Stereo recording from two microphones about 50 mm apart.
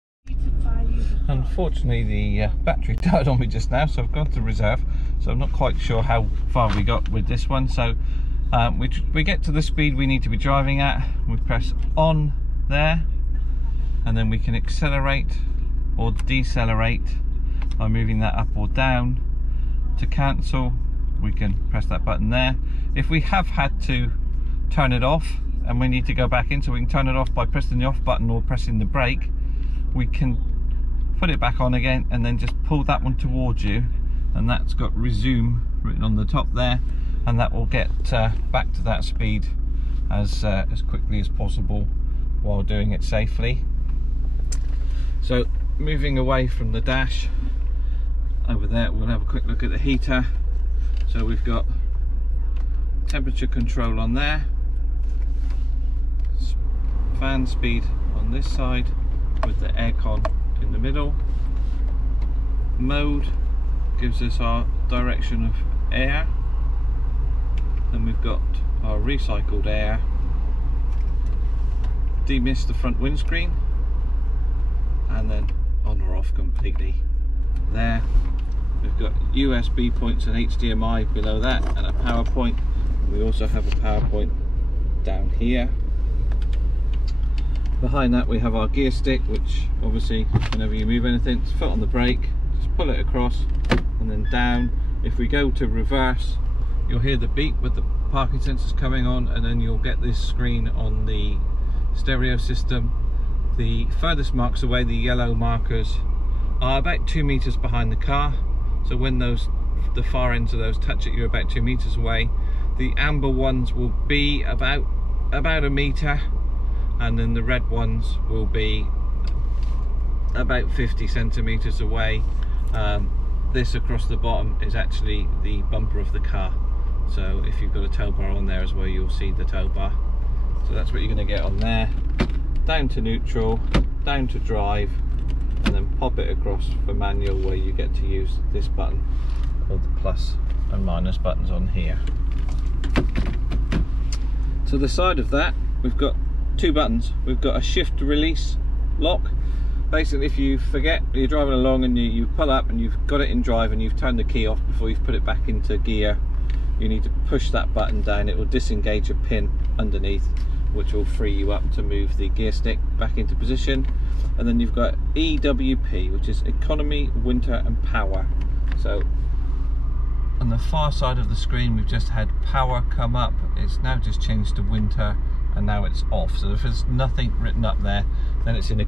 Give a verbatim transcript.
Unfortunately, the uh, battery died on me just now, so I've gone to reserve. So I'm not quite sure how far we got with this one. So um, we, we get to the speed we need to be driving at. We press on there, and then we can accelerate or decelerate by moving that up or down. To cancel, we can press that button there. If we have had to turn it off and we need to go back in, so we can turn it off by pressing the off button or pressing the brake, we can put it back on again and then just pull that one towards you, and that's got resume written on the top there, and that will get uh, back to that speed as uh, as quickly as possible while doing it safely. So moving away from the dash, over there we'll have a quick look at the heater. So we've got temperature control on there, fan speed on this side with the aircon in the middle. Mode gives us our direction of air, then we've got our recycled air. Demist the front windscreen, and then on or off completely there. We've got U S B points and H D M I below that, and a power point. We also have a power point down here. Behind that we have our gear stick, which obviously whenever you move anything, it's foot on the brake, just pull it across and then down. If we go to reverse, you'll hear the beep with the parking sensors coming on, and then you'll get this screen on the stereo system. The furthest marks away, the yellow markers, are about two meters behind the car, so when those the far ends of those touch it, you're about two meters away. The amber ones will be about about a meter, and then the red ones will be about fifty centimeters away. Um, this across the bottom is actually the bumper of the car, so if you've got a tow bar on there as well, you'll see the tow bar. So that's what you're going to get on there. Down to neutral, down to drive, and then pop it across for manual, where you get to use this button or the plus and minus buttons on here. To the side of that we've got two buttons. We've got a shift release lock. Basically, if you forget, you're driving along and you, you pull up and you've got it in drive and you've turned the key off before you've put it back into gear, you need to push that button down. It will disengage a pin underneath, which will free you up to move the gear stick back into position. And then you've got E W P, which is economy, winter and power. So on the far side of the screen we've just had power come up, it's now just changed to winter, and now it's off. So if there's nothing written up there, then it's in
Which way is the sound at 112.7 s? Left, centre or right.
Centre.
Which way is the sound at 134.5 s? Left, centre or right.
Right.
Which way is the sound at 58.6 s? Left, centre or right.
Right.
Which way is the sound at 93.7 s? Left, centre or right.
Centre.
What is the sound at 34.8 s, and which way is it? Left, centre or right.
Speech, right.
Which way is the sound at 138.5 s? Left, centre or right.
Right.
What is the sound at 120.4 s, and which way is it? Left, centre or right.
Speech, centre.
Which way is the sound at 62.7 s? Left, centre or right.
Centre.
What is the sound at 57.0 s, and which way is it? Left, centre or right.
Speech, centre.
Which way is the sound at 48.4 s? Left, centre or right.
Centre.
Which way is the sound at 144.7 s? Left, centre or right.
Centre.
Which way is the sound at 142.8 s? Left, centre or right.
Centre.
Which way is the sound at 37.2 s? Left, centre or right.
Centre.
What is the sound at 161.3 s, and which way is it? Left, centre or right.
Speech, centre.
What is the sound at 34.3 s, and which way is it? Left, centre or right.
Speech, right.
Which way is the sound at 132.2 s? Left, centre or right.
Centre.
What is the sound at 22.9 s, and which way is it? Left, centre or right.
Speech, centre.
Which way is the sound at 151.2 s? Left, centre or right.
Centre.